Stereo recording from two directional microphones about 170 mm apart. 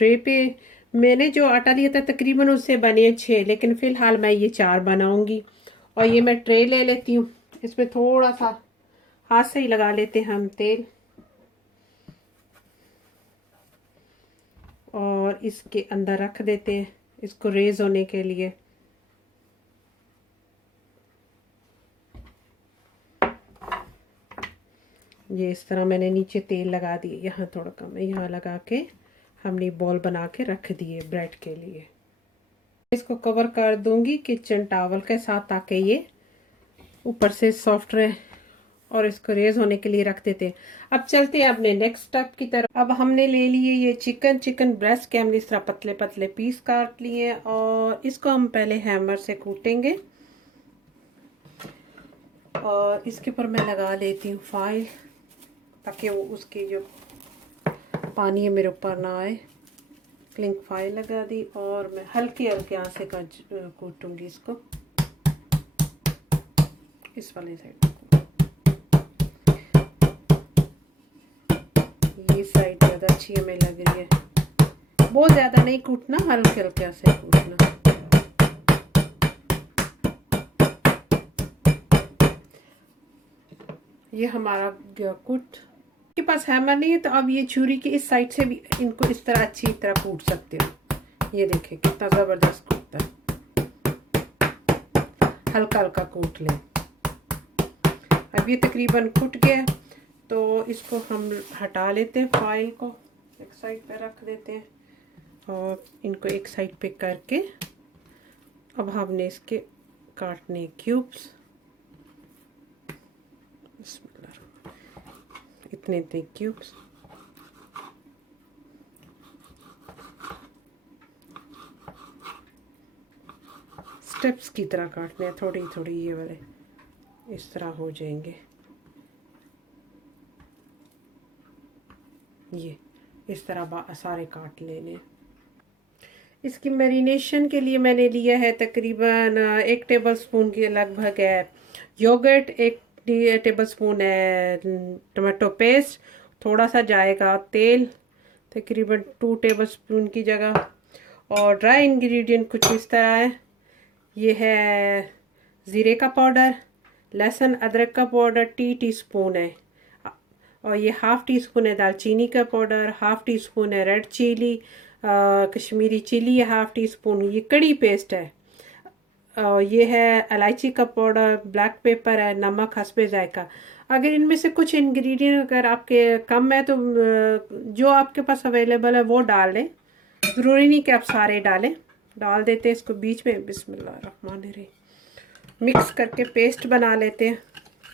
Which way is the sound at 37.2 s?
55° left (ahead or behind).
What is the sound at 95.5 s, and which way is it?
Speech, 55° right (ahead or behind).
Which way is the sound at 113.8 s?
60° right (ahead or behind).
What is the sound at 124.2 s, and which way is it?
Speech, 55° right (ahead or behind).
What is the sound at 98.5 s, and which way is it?
Speech, 55° right (ahead or behind).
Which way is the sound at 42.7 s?
55° right (ahead or behind).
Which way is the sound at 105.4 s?
55° right (ahead or behind).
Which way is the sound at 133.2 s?
45° right (ahead or behind).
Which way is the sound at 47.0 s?
55° right (ahead or behind).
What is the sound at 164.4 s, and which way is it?
Speech, 50° right (ahead or behind).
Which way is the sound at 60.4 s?
60° right (ahead or behind).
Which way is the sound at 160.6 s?
50° right (ahead or behind).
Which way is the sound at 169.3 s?
45° right (ahead or behind).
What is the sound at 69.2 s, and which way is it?
Music, 25° right (ahead or behind).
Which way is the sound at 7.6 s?
50° left (ahead or behind).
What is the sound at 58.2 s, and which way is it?
Speech, 55° right (ahead or behind).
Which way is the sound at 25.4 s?
55° left (ahead or behind).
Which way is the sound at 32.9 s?
45° left (ahead or behind).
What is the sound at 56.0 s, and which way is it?
Speech, 55° right (ahead or behind).